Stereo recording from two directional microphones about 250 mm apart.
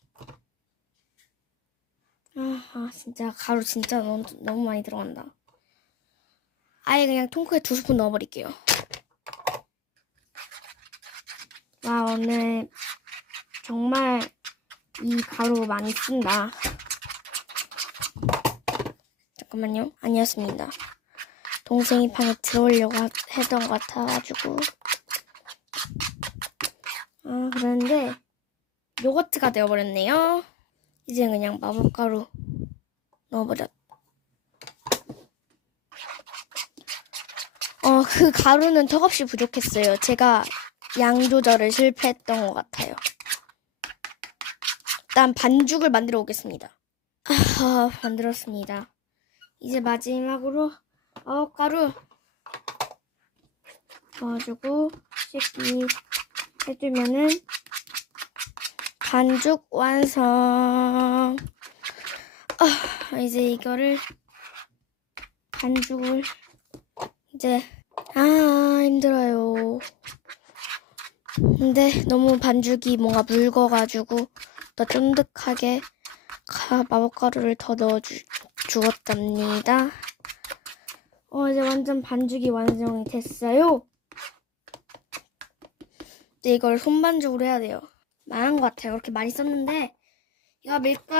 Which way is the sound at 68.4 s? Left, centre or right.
Left.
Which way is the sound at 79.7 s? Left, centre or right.
Left.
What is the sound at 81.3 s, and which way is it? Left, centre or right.
Speech, centre.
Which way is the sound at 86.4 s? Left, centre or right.
Left.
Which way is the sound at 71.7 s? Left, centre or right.
Left.